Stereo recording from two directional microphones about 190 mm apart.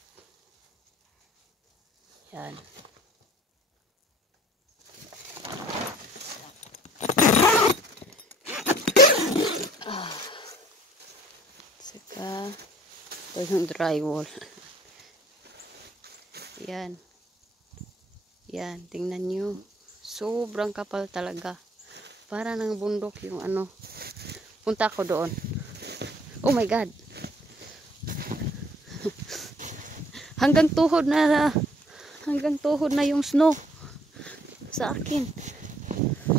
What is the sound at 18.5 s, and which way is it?
Speech, centre (ahead or behind).